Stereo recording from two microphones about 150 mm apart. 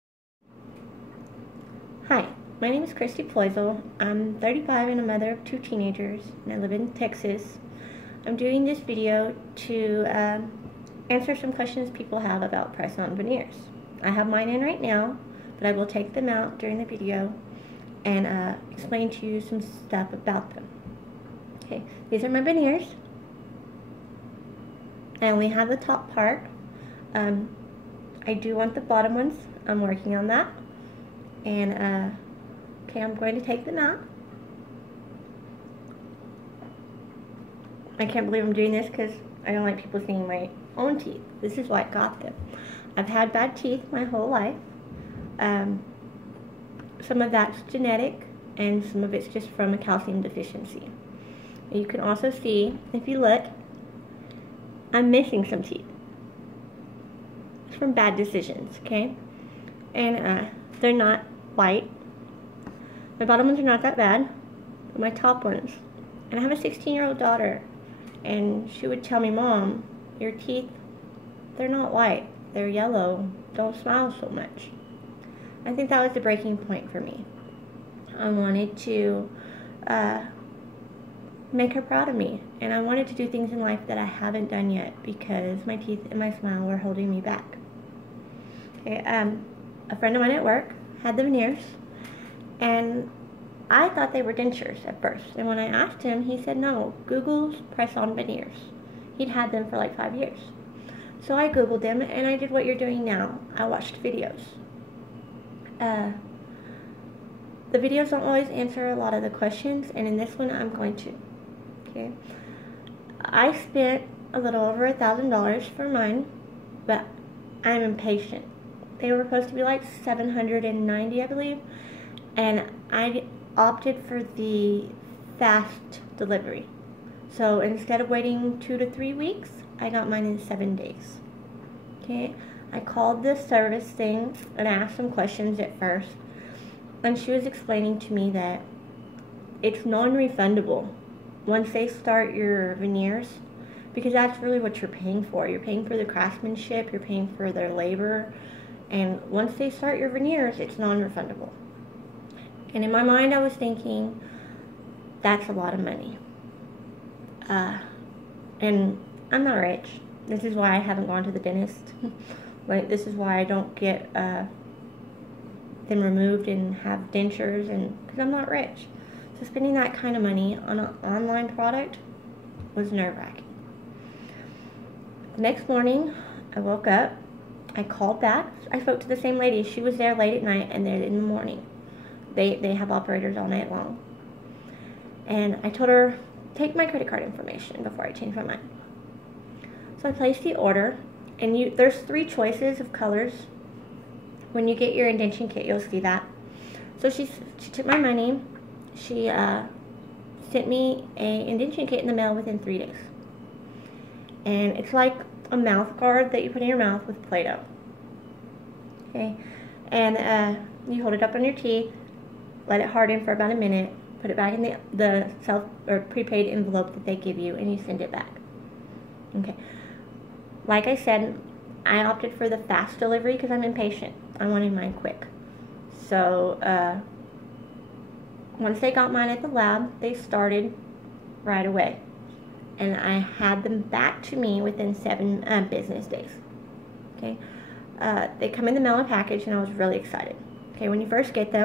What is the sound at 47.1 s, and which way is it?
A woman's voice, 35° right (ahead or behind).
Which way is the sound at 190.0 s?
30° right (ahead or behind).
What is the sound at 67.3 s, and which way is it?
A woman's voice, 40° right (ahead or behind).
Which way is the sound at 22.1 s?
30° right (ahead or behind).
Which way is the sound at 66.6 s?
30° right (ahead or behind).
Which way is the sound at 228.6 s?
25° right (ahead or behind).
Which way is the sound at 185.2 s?
25° right (ahead or behind).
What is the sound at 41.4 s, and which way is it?
A woman's voice, 40° right (ahead or behind).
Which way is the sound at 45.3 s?
30° right (ahead or behind).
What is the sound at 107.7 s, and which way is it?
A woman's voice, 30° right (ahead or behind).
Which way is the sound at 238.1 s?
30° right (ahead or behind).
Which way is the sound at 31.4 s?
30° right (ahead or behind).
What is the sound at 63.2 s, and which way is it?
A woman's voice, 40° right (ahead or behind).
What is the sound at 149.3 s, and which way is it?
A woman's voice, 30° right (ahead or behind).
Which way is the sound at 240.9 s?
40° right (ahead or behind).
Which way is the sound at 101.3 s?
40° right (ahead or behind).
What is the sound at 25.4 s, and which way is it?
A woman's voice, 35° right (ahead or behind).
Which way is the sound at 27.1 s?
30° right (ahead or behind).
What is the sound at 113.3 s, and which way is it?
A woman's voice, 30° right (ahead or behind).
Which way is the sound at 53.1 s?
45° right (ahead or behind).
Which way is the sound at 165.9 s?
40° right (ahead or behind).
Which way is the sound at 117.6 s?
30° right (ahead or behind).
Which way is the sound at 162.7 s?
30° right (ahead or behind).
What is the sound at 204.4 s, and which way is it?
A woman's voice, 30° right (ahead or behind).